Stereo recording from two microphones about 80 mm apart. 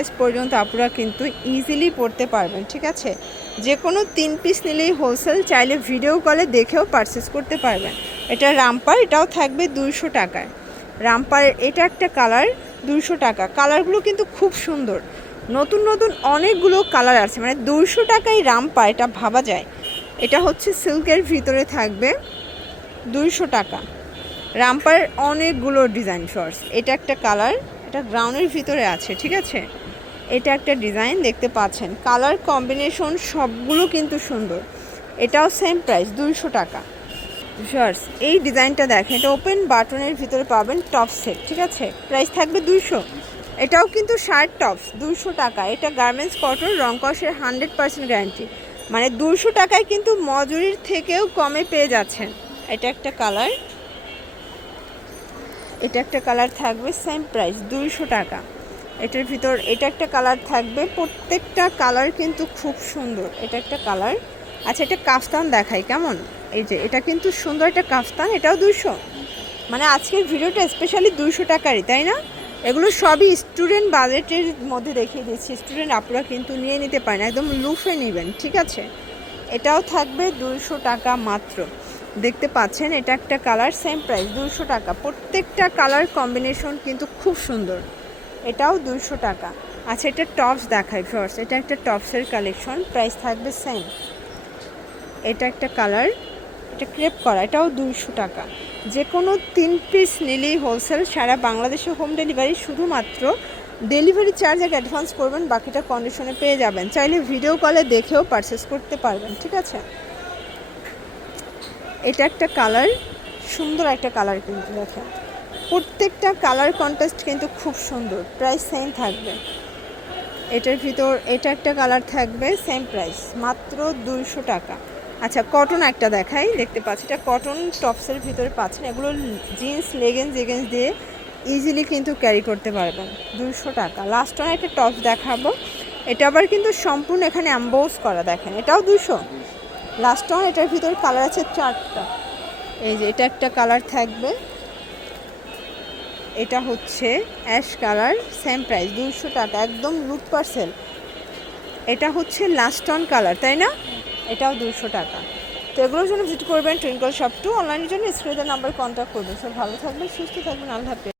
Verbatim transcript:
পর্যন্ত আপনারা কিন্তু ইজিলি পড়তে পারবেন, ঠিক আছে। যে কোনো তিন পিস নিলেই হোলসেল, চাইলে ভিডিও কলে দেখেও পারচেস করতে পারবেন। এটা রামপার, এটাও থাকবে দুইশো টাকায়। রামপার এটা একটা কালার, দুইশো টাকা। কালারগুলো কিন্তু খুব সুন্দর, নতুন নতুন অনেকগুলো কালার আছে, মানে দুইশো টাকায় রামপার, এটা ভাবা যায়। এটা হচ্ছে সিল্কের ভিতরে থাকবে, দুইশো টাকা। রামপার অনেকগুলো ডিজাইন শর্টস। এটা একটা কালার, এটা গ্রাউন্ডের ভিতরে আছে, ঠিক আছে। এটা একটা ডিজাইন দেখতে পাচ্ছেন, কালার কম্বিনেশন সবগুলো কিন্তু সুন্দর। এটাও সেম প্রাইস, দুইশো টাকা। শর্টস এই ডিজাইনটা দেখেন, এটা ওপেন বাটনের ভিতরে পাবেন, টপ সেট, ঠিক আছে। প্রাইস থাকবে দুইশো। এটাও কিন্তু শার্ট টপস, দুইশো টাকা। এটা গার্মেন্টস কটন, রং কষের হান্ড্রেড পার্সেন্ট গ্যারান্টি, মানে দুইশো টাকায় কিন্তু মজুরির থেকেও কমে পেয়ে যাচ্ছেন। এটা একটা কালার, এটা একটা কালার থাকবে, সেম প্রাইস, দুইশো টাকা। এটার ভিতর এটা একটা কালার থাকবে, প্রত্যেকটা কালার কিন্তু খুব সুন্দর। এটা একটা কালার। আচ্ছা, এটা কাফতান দেখাই কেমন, এই যে এটা কিন্তু সুন্দর, এটা কাফতান, এটাও দুইশো। মানে আজকের ভিডিওটা স্পেশালি দুইশো টাকারই, তাই না? এগুলো সবই স্টুডেন্ট বাজেটের মধ্যে দেখিয়ে দিচ্ছি, স্টুডেন্ট আপনারা কিন্তু নিয়ে নিতে পারেন, একদম লুফে নেবেন, ঠিক আছে। এটাও থাকবে দুইশো টাকা মাত্র। দেখতে পাচ্ছেন এটা একটা কালার, সেম প্রাইস, দুইশো টাকা। প্রত্যেকটা কালার কম্বিনেশন কিন্তু খুব সুন্দর। এটাও দুইশো টাকা। আচ্ছা, এটা টপস দেখাই ফার্স্ট। এটা একটা টপসের কালেকশন, প্রাইস থাকবে সেম। এটা একটা কালার, এটা ক্রেপ করা, এটাও দুইশো টাকা। যে কোনো তিন পিস নিলেই হোলসেল, সারা বাংলাদেশে হোম ডেলিভারি। শুধুমাত্র ডেলিভারি চার্জ এক অ্যাডভান্স করবেন, বাকিটা কন্ডিশনে পেয়ে যাবেন। চাইলে ভিডিও কলে দেখেও পারচেস করতে পারবেন, ঠিক আছে। এটা একটা কালার, সুন্দর একটা কালার কিন্তু দেখেন, প্রত্যেকটা কালার কন্ট্রাস্ট কিন্তু খুব সুন্দর। প্রাইস সেম থাকবে। এটার ভিতর এটা একটা কালার থাকবে, সেম প্রাইস, মাত্র দুইশো টাকা। আচ্ছা, কটন একটা দেখাই, দেখতে পাচ্ছি এটা কটন টপসের ভিতরে পাচ্ছেন। এগুলো জিন্স, লেগিংস জেগিংস দিয়ে ইজিলি কিন্তু ক্যারি করতে পারবেন, দুইশো টাকা। লাস্ট ওয়ান একটা টপস দেখাবো, এটা আবার কিন্তু সম্পূর্ণ এখানে অ্যাম্বোস করা, দেখেন, এটাও দুইশো। লাস্ট ওয়ান, এটার ভিতর কালার আছে চারটা। এই যে এটা একটা কালার থাকবে, এটা হচ্ছে অ্যাশ কালার, সেম প্রাইস, দুইশো টাকা, একদম লুট পার্সেল। এটা হচ্ছে লাস্ট ওয়ান কালার, তাই না? এটাও দুইশো টাকা। তো এগুলোর জন্য ভিজিট করবেন টুইঙ্কল শপ টু। অনলাইনের জন্য স্ক্রিনের নাম্বার কন্ট্যাক্ট করবেন। সব ভালো থাকবেন, সুস্থ থাকবেন, আল্লাহ হাফেজ।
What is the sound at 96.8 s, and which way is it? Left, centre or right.
A woman's voice, left.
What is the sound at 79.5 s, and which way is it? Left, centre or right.
Speech, left.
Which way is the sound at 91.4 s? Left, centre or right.
Left.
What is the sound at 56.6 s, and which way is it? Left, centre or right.
A woman's voice, left.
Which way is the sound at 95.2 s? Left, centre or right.
Left.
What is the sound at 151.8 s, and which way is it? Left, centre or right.
A woman's voice, left.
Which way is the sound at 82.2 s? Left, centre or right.
Left.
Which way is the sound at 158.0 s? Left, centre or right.
Left.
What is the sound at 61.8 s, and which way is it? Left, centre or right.
A woman's voice, left.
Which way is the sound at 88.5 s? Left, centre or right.
Left.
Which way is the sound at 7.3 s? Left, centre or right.
Left.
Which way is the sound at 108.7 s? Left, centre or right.
Left.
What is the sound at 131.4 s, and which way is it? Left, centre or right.
Speech, left.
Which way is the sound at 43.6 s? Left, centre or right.
Left.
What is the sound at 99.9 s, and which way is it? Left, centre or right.
A woman's voice, left.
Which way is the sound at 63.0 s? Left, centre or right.
Left.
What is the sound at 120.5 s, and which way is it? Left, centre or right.
Speech, left.